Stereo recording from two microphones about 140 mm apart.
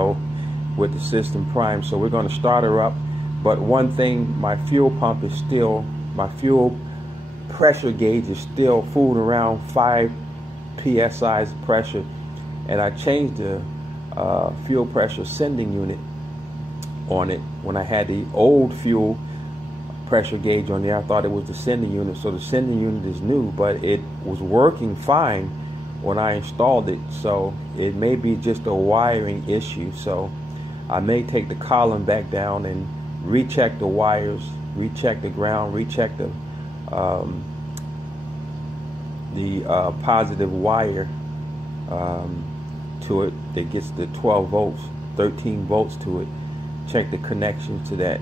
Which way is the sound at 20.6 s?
35° right (ahead or behind).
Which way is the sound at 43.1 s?
35° right (ahead or behind).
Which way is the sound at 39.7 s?
40° right (ahead or behind).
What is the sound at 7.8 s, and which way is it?
Speech, 45° right (ahead or behind).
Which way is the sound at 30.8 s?
40° right (ahead or behind).